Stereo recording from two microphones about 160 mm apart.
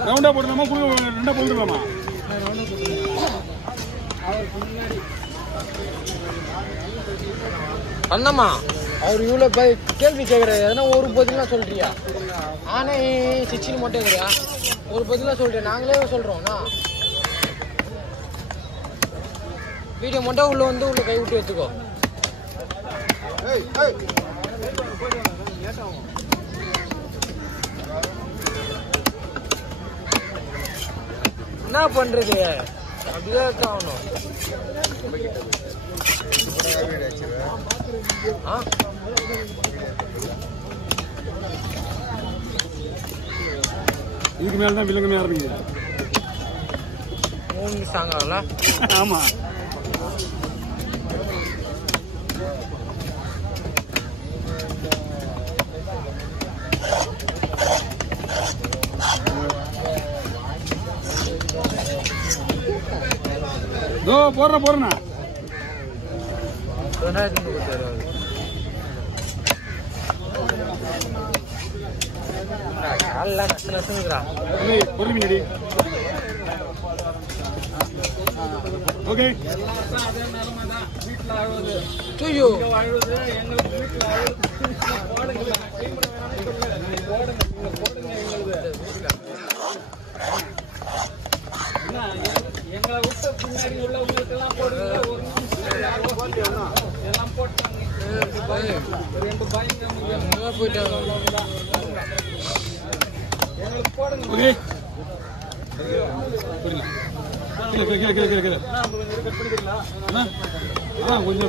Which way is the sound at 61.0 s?
40° right (ahead or behind).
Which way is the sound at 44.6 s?
25° right (ahead or behind).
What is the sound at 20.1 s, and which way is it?
Speech, centre (ahead or behind).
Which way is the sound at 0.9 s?
35° right (ahead or behind).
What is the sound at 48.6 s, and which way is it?
Speech, 50° right (ahead or behind).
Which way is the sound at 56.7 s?
45° right (ahead or behind).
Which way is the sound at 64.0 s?
30° right (ahead or behind).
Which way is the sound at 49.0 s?
30° right (ahead or behind).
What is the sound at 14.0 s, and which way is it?
Speech, 50° right (ahead or behind).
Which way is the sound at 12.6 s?
Centre (ahead or behind).